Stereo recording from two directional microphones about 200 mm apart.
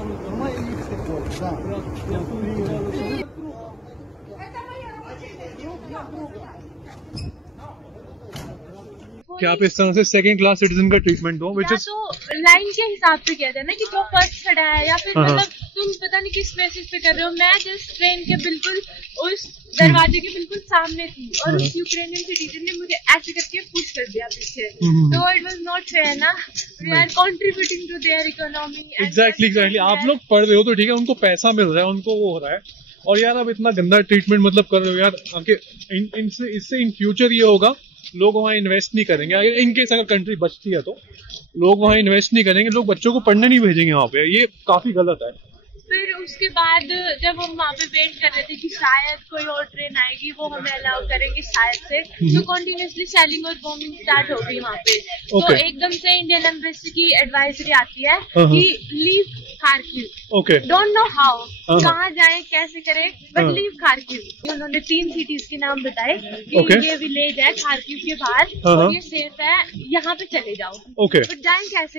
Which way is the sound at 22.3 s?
15° left (ahead or behind).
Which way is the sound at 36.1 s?
35° right (ahead or behind).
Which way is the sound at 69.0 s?
20° left (ahead or behind).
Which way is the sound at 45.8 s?
15° left (ahead or behind).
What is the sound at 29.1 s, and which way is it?
Speech, 45° right (ahead or behind).